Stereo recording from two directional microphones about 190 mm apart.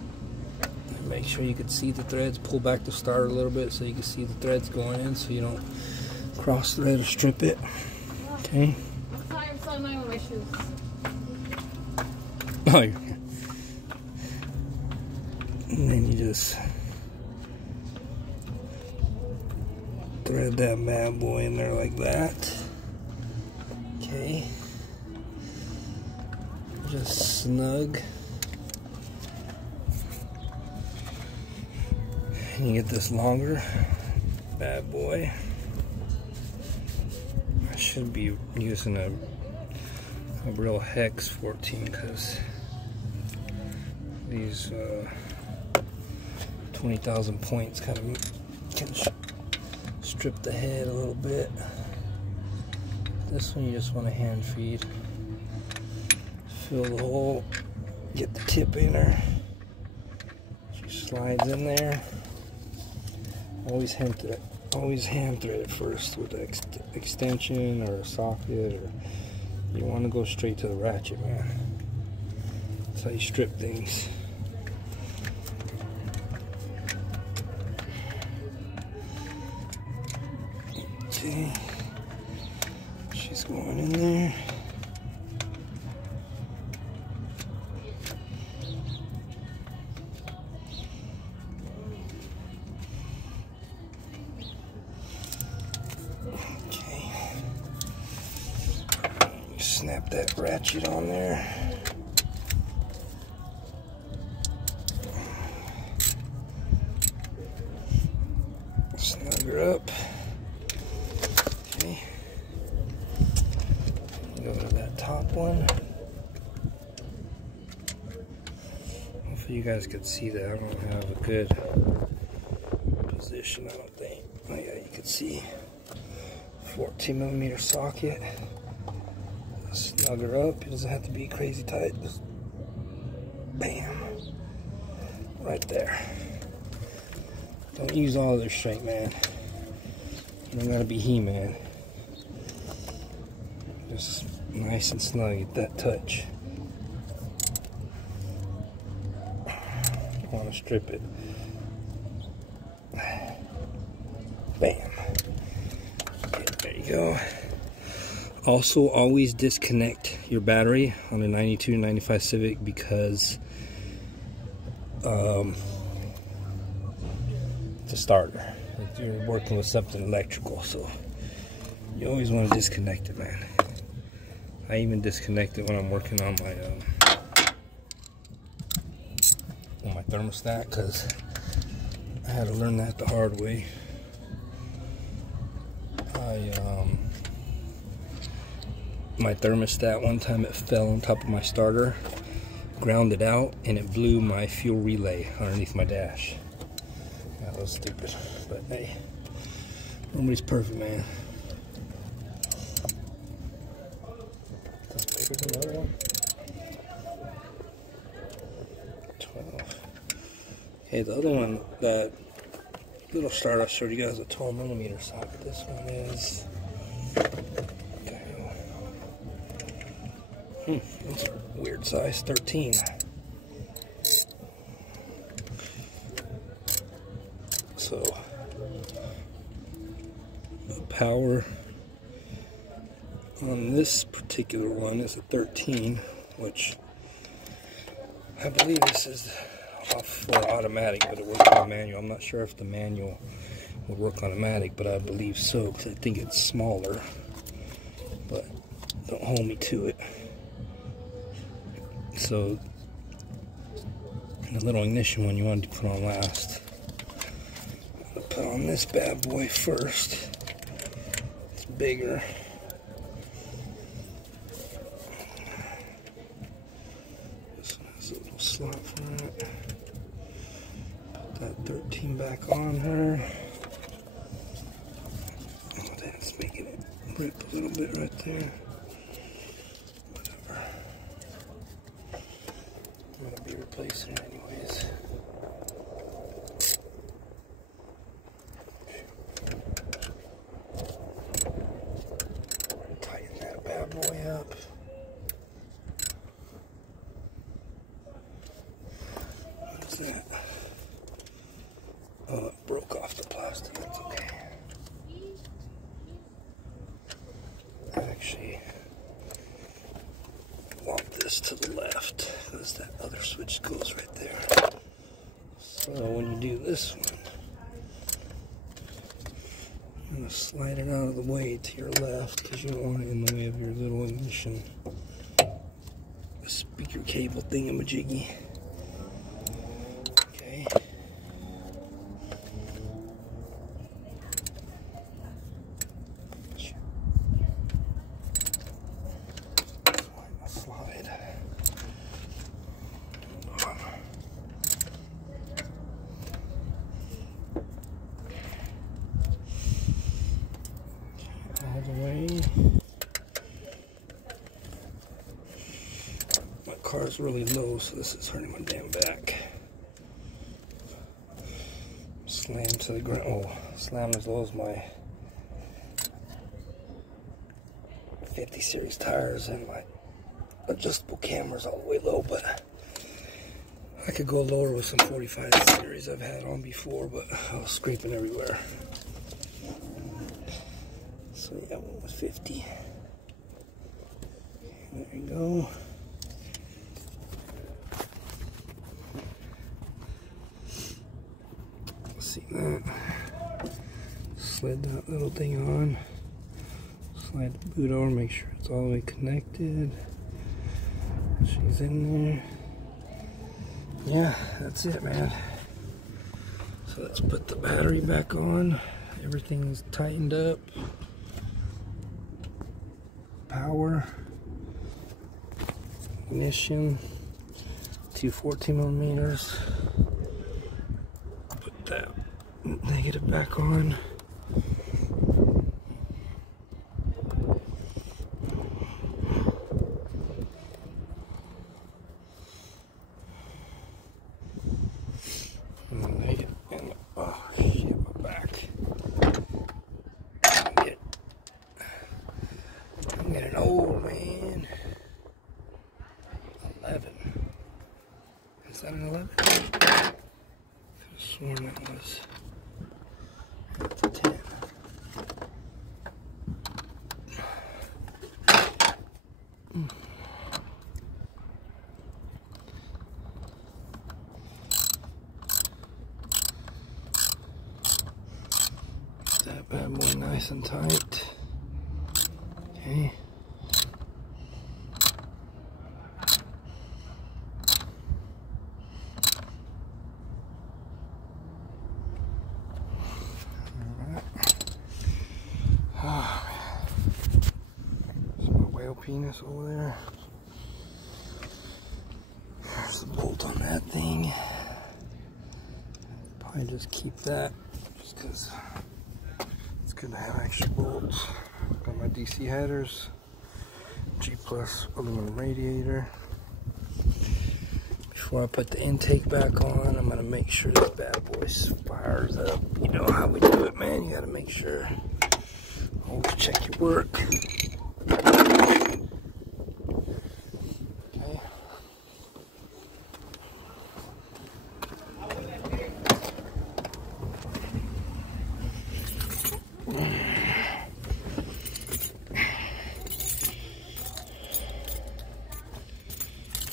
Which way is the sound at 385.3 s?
20° left (ahead or behind).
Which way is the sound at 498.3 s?
5° left (ahead or behind).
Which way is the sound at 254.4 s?
50° left (ahead or behind).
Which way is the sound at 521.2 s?
30° left (ahead or behind).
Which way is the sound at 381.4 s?
35° left (ahead or behind).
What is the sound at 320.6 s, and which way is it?
Speech, 40° left (ahead or behind).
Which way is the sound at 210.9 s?
45° left (ahead or behind).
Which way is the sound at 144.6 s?
40° left (ahead or behind).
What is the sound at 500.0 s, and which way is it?
Speech, 20° left (ahead or behind).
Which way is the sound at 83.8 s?
40° left (ahead or behind).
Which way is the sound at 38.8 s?
45° left (ahead or behind).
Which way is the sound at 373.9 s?
50° left (ahead or behind).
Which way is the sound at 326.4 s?
50° left (ahead or behind).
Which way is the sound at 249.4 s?
45° left (ahead or behind).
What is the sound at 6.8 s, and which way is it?
Speech, 35° left (ahead or behind).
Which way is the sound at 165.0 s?
45° left (ahead or behind).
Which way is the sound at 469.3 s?
20° left (ahead or behind).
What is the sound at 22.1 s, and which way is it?
Speech, 20° left (ahead or behind).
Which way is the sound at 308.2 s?
45° left (ahead or behind).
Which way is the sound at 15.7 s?
50° left (ahead or behind).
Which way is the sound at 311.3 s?
40° left (ahead or behind).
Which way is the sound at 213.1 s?
45° left (ahead or behind).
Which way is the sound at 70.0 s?
40° left (ahead or behind).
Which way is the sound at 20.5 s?
45° left (ahead or behind).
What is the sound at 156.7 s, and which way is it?
Speech, 50° left (ahead or behind).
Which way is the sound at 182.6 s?
40° left (ahead or behind).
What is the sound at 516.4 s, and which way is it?
Speech, centre (ahead or behind).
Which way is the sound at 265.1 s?
40° left (ahead or behind).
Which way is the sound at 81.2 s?
40° left (ahead or behind).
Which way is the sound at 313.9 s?
40° left (ahead or behind).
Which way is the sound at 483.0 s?
30° left (ahead or behind).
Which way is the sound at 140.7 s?
40° left (ahead or behind).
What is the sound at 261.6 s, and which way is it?
Speech, 45° left (ahead or behind).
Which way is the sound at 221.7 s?
45° left (ahead or behind).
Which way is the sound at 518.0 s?
15° right (ahead or behind).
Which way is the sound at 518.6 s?
35° right (ahead or behind).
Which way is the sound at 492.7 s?
20° left (ahead or behind).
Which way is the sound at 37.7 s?
55° left (ahead or behind).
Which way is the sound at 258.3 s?
45° left (ahead or behind).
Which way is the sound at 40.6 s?
50° left (ahead or behind).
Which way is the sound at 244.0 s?
50° left (ahead or behind).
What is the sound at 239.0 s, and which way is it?
Speech, 50° left (ahead or behind).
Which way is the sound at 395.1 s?
15° left (ahead or behind).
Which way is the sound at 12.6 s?
45° left (ahead or behind).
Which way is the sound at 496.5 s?
25° left (ahead or behind).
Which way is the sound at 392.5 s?
20° left (ahead or behind).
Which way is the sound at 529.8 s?
30° left (ahead or behind).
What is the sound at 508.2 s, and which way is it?
Speech, 25° left (ahead or behind).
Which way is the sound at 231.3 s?
45° left (ahead or behind).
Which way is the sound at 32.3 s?
50° left (ahead or behind).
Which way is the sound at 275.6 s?
50° left (ahead or behind).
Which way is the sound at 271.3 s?
40° left (ahead or behind).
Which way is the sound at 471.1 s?
20° left (ahead or behind).